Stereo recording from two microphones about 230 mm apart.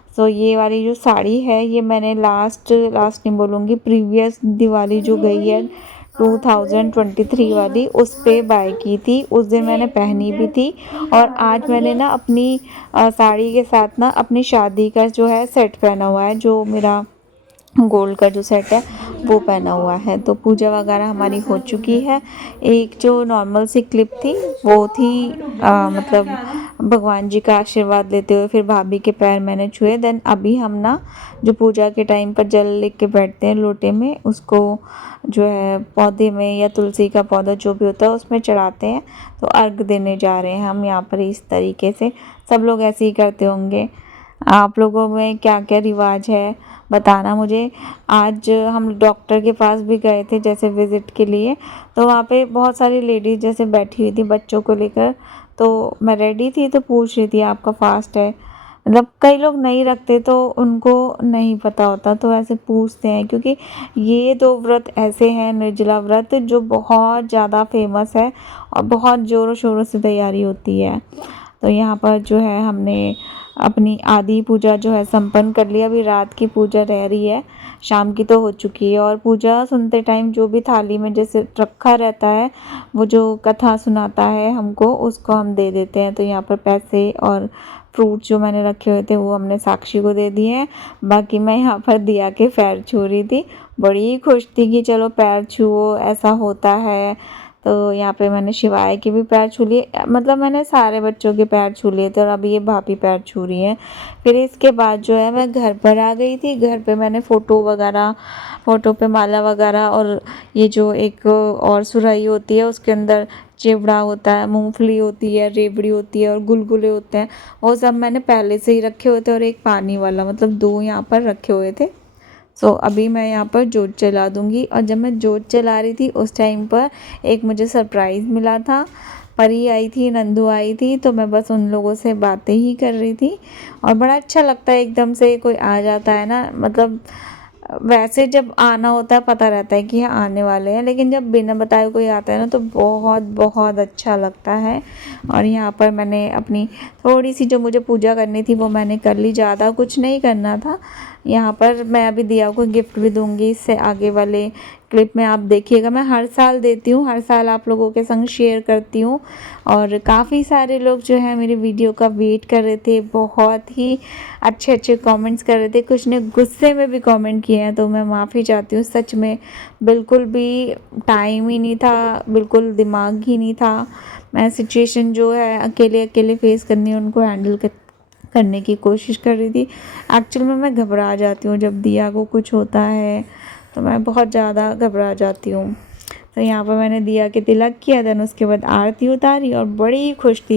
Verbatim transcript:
सो ये वाली जो साड़ी है ये मैंने लास्ट लास्ट नहीं बोलूँगी प्रीवियस दिवाली जो गई है टू थाउजेंड ट्वेंटी थ्री वाली उस पे बाय की थी। उस दिन मैंने पहनी भी थी और आज मैंने ना अपनी आ, साड़ी के साथ ना अपनी शादी का जो है सेट पहना हुआ है, जो मेरा गोल्ड का जो सेट है वो पहना हुआ है। तो पूजा वगैरह हमारी हो चुकी है। एक जो नॉर्मल सी क्लिप थी वो थी आ, मतलब भगवान जी का आशीर्वाद लेते हुए फिर भाभी के पैर मैंने छुए। देन अभी हम ना जो पूजा के टाइम पर जल लेके के बैठते हैं लोटे में, उसको जो है पौधे में या तुलसी का पौधा जो भी होता है उसमें चढ़ाते हैं। तो अर्घ देने जा रहे हैं हम यहाँ पर इस तरीके से। सब लोग ऐसे ही करते होंगे। आप लोगों में क्या क्या रिवाज है बताना मुझे। आज हम डॉक्टर के पास भी गए थे जैसे विज़िट के लिए, तो वहाँ पे बहुत सारी लेडीज़ जैसे बैठी हुई थी बच्चों को लेकर। तो मैं रेडी थी तो पूछ रही थी आपका फास्ट है, मतलब कई लोग नहीं रखते तो उनको नहीं पता होता तो ऐसे पूछते हैं, क्योंकि ये दो व्रत ऐसे हैं निर्जला व्रत जो बहुत ज़्यादा फेमस है और बहुत ज़ोरों शोरों से तैयारी होती है। तो यहाँ पर जो है हमने अपनी आधी पूजा जो है संपन्न कर लिया। अभी रात की पूजा रह रही है, शाम की तो हो चुकी है। और पूजा सुनते टाइम जो भी थाली में जैसे रखा रहता है वो जो कथा सुनाता है हमको उसको हम दे देते हैं। तो यहाँ पर पैसे और फ्रूट जो मैंने रखे हुए थे वो हमने साक्षी को दे दिए हैं। बाकी मैं यहाँ पर दिया के पैर छू रही थी, बड़ी खुश थी कि चलो पैर छुओ ऐसा होता है। तो यहाँ पे मैंने शिवाय के भी पैर छू लिए, मतलब मैंने सारे बच्चों के पैर छू लिए थे और अभी ये भाभी पैर छू रही हैं। फिर इसके बाद जो है मैं घर पर आ गई थी। घर पे मैंने फ़ोटो वगैरह फ़ोटो पे माला वगैरह और ये जो एक और सुराही होती है उसके अंदर चिवड़ा होता है, मूंगफली होती है, रेवड़ी होती है और गुलगुले होते हैं, वो सब मैंने पहले से ही रखे हुए थे। और एक पानी वाला, मतलब दो यहाँ पर रखे हुए थे। सो so, अभी मैं यहाँ पर जोत चला दूँगी। और जब मैं जोत चला रही थी उस टाइम पर एक मुझे सरप्राइज़ मिला था। परी आई थी, नंदू आई थी, तो मैं बस उन लोगों से बातें ही कर रही थी। और बड़ा अच्छा लगता है एकदम से कोई आ जाता है ना, मतलब वैसे जब आना होता है पता रहता है कि हाँ आने वाले हैं, लेकिन जब बिना बताए कोई आता है ना तो बहुत बहुत अच्छा लगता है। और यहाँ पर मैंने अपनी थोड़ी सी जो मुझे पूजा करनी थी वो मैंने कर ली, ज़्यादा कुछ नहीं करना था। यहाँ पर मैं अभी दिया को गिफ्ट भी दूँगी। इससे आगे वाले क्लिप में आप देखिएगा, मैं हर साल देती हूँ, हर साल आप लोगों के संग शेयर करती हूँ। और काफ़ी सारे लोग जो है मेरी वीडियो का वेट कर रहे थे, बहुत ही अच्छे अच्छे कमेंट्स कर रहे थे, कुछ ने गुस्से में भी कमेंट किए हैं, तो मैं माफ़ी चाहती हूँ। सच में बिल्कुल भी टाइम ही नहीं था, बिल्कुल दिमाग ही नहीं था। मैं सिचुएशन जो है अकेले अकेले फेस करनी है उनको हैंडल कर करने की कोशिश कर रही थी। एक्चुअल में मैं घबरा जाती हूँ जब दिया को कुछ होता है, तो मैं बहुत ज़्यादा घबरा जाती हूँ। तो यहाँ पर मैंने दिया के तिलक किया, देन उसके बाद आरती उतारी और बड़ी खुश थी।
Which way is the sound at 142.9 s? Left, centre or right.
Left.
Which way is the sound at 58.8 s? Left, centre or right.
Centre.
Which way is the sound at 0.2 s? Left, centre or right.
Left.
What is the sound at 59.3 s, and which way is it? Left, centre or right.
Speech, left.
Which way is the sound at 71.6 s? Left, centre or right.
Left.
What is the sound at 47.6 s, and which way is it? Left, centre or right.
Speech, left.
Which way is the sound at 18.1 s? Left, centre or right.
Left.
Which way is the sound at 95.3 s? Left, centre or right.
Left.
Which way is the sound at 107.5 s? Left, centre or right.
Left.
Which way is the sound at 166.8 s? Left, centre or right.
Left.